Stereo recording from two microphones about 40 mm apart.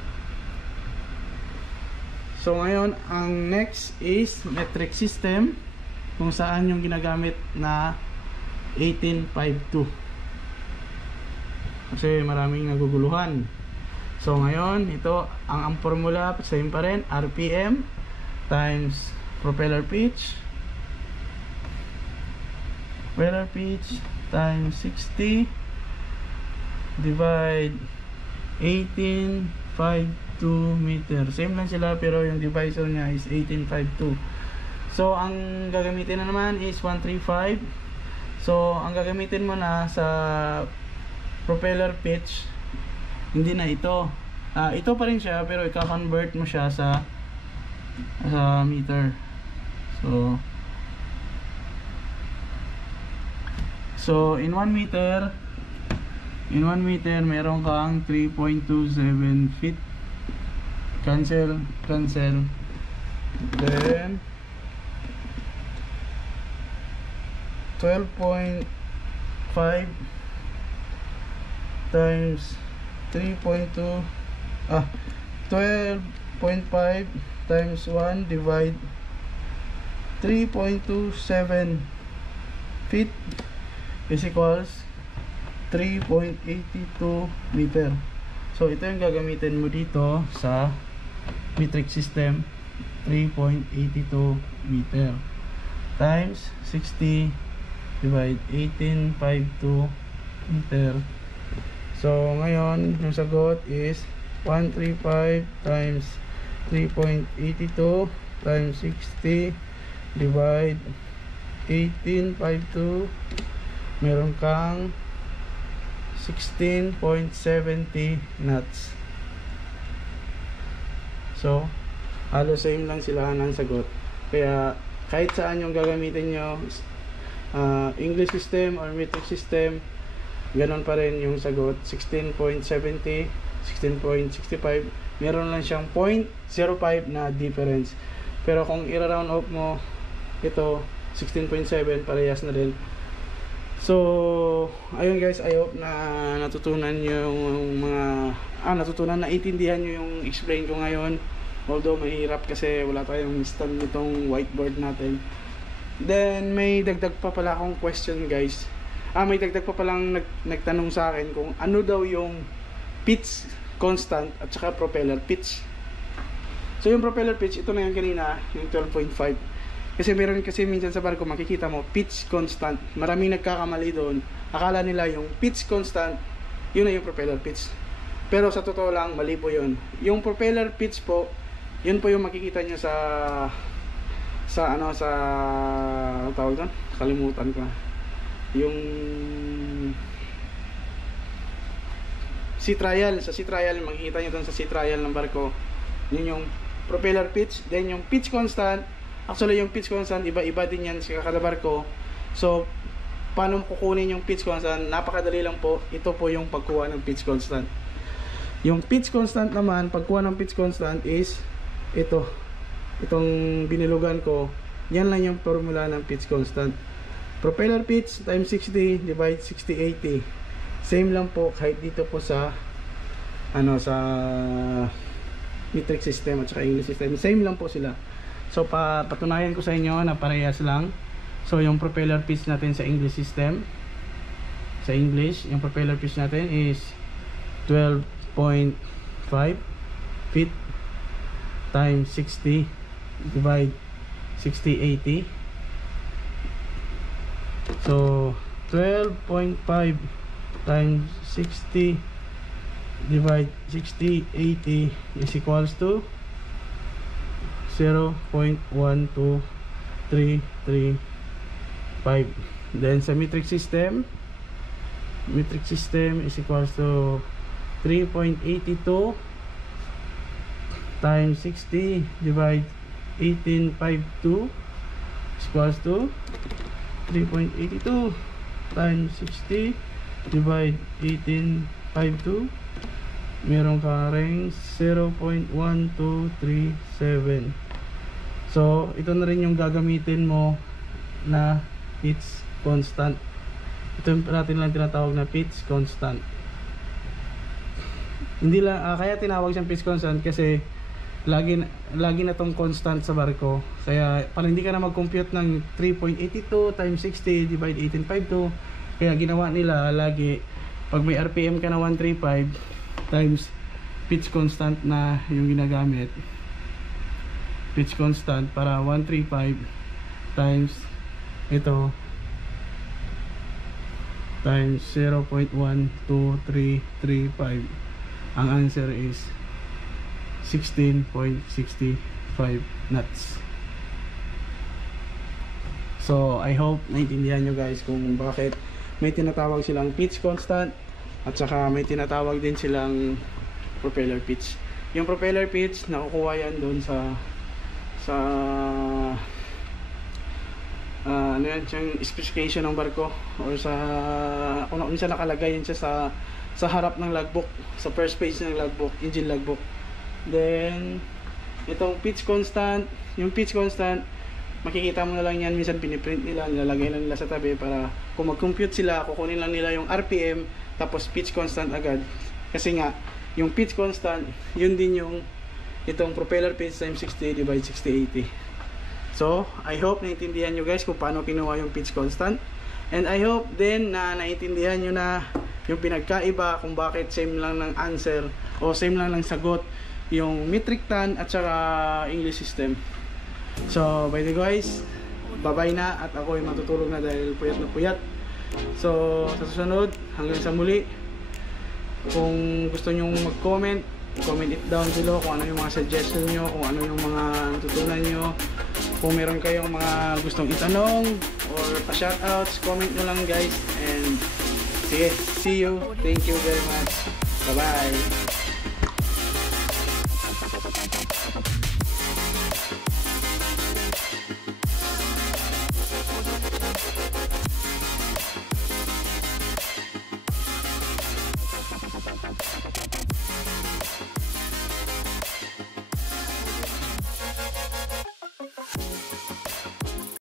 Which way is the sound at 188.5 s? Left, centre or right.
Left.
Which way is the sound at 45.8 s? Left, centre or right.
Left.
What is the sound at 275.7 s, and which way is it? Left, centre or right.
Speech, left.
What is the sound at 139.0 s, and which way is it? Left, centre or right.
Speech, centre.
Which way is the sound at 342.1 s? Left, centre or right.
Centre.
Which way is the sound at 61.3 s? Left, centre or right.
Left.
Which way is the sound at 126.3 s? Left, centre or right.
Centre.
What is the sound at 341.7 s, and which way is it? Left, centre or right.
Speech, centre.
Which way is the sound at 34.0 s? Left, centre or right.
Left.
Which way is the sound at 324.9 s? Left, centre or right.
Centre.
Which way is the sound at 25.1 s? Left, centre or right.
Left.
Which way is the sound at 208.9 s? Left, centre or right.
Left.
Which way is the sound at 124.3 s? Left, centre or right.
Centre.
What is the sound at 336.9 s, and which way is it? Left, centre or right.
A man's voice, left.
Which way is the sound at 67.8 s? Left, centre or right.
Centre.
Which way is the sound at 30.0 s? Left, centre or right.
Left.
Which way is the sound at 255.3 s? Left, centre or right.
Centre.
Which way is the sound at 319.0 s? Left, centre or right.
Left.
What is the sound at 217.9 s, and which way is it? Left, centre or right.
Speech, left.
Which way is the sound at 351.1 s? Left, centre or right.
Left.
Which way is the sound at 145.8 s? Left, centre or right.
Left.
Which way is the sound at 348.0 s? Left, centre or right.
Left.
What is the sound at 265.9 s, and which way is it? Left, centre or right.
Speech, left.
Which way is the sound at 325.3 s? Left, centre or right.
Left.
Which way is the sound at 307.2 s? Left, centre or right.
Left.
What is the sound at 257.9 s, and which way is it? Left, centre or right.
Speech, centre.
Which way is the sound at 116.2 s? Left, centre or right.
Left.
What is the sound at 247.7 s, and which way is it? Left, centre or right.
Speech, centre.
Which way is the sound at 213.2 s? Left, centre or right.
Left.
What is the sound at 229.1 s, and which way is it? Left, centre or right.
Speech, left.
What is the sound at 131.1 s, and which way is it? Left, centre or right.
A man's voice, centre.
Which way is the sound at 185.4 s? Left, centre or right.
Left.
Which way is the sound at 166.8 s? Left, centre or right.
Left.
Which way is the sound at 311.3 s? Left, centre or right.
Left.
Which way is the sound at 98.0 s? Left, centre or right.
Centre.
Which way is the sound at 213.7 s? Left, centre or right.
Left.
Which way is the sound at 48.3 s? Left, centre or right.
Left.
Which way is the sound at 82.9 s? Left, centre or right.
Centre.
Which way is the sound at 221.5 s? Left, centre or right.
Left.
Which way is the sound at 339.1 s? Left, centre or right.
Left.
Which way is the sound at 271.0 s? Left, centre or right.
Centre.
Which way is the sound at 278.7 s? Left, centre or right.
Left.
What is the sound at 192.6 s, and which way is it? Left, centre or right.
Speech, left.